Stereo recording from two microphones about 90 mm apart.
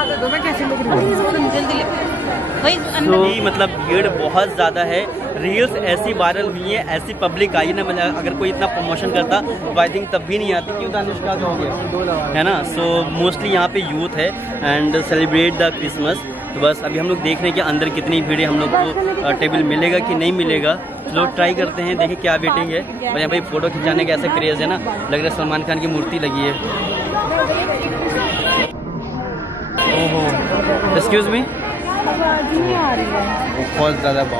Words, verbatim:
तो मतलब भीड़ बहुत ज़्यादा है। रील्स ऐसी वायरल हुई है, ऐसी पब्लिक आई ना, मतलब अगर कोई इतना प्रमोशन करता तो आई थिंक तब भी नहीं आती। क्यों दानिश का हो गया है ना। सो मोस्टली यहाँ पे यूथ है एंड सेलिब्रेट द क्रिसमस। तो बस अभी हम लोग देख रहे हैं कि अंदर कितनी भीड़ है, हम लोग को टेबल मिलेगा कि नहीं मिलेगा। लोग ट्राई करते हैं, देखिए क्या वेटिंग है। और यहाँ भाई फोटो खिंचाने का ऐसा क्रेज़ है ना, लग रहा है सलमान खान की मूर्ति लगी है। ओहो, एक्सक्यूज मी, बहुत ज़्यादा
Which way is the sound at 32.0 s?
20° right (ahead or behind).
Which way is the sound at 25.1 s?
15° right (ahead or behind).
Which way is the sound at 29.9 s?
20° right (ahead or behind).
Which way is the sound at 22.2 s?
10° left (ahead or behind).